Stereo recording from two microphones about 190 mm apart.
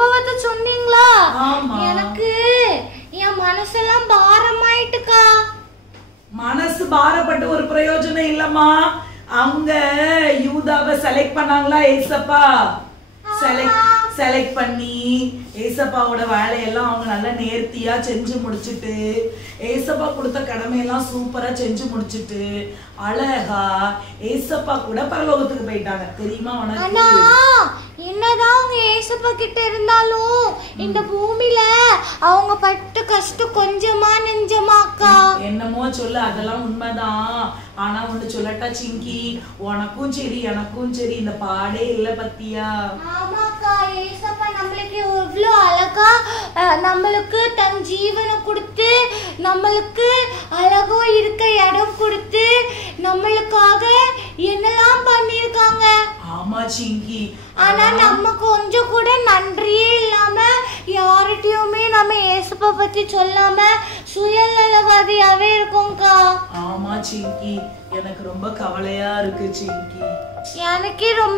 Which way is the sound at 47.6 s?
40° left (ahead or behind).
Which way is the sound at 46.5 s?
10° left (ahead or behind).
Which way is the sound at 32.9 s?
40° left (ahead or behind).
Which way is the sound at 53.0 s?
35° left (ahead or behind).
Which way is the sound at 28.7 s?
25° left (ahead or behind).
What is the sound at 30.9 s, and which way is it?
A child's voice, 25° right (ahead or behind).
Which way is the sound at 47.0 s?
25° left (ahead or behind).